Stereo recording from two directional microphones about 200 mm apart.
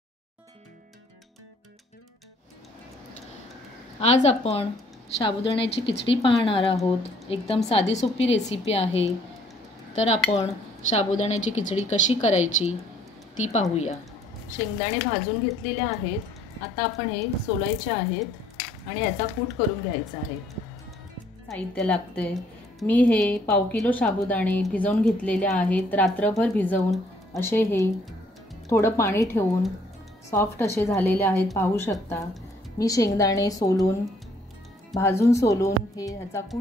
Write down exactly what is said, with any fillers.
आज आपण साबुदाण्याची खिचडी पाहणार आहोत। एकदम साधी सोपी रेसिपी आहे। तर आपण साबुदाण्याची खिचडी कशी करायची ती पाहूया। शेंगदाणे भाजून घेतलेले आहेत। आता आपण हे सोलायचे आहेत आणि याचा कूट करून घ्यायचा आहे। साहित्य लागते, मी हे पाव किलो साबुदाणे भिजवून घेतलेले आहेत। रात्रभर भिजवून असे हे थोडं पाणी ठेवून सॉफ्ट असे झालेले आहेत, पाहू शकता। मी शेंगदाणे सोलून भाजून सोलून हे ह्याचा कूट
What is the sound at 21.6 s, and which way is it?
A woman's voice, 5° left (ahead or behind).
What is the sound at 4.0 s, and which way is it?
A woman's voice, 35° left (ahead or behind).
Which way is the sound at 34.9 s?
15° left (ahead or behind).